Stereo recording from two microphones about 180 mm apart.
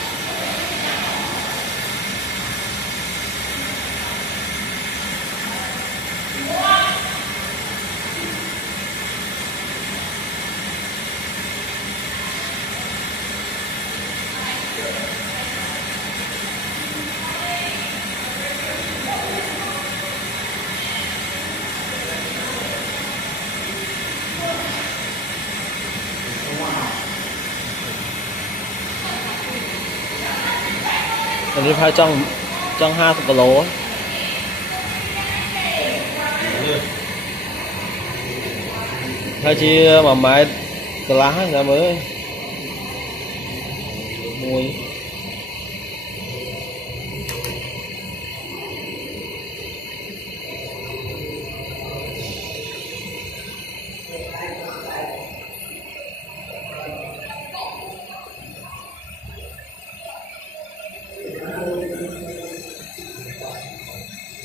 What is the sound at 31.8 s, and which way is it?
Speech, 30° left (ahead or behind).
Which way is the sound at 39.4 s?
25° left (ahead or behind).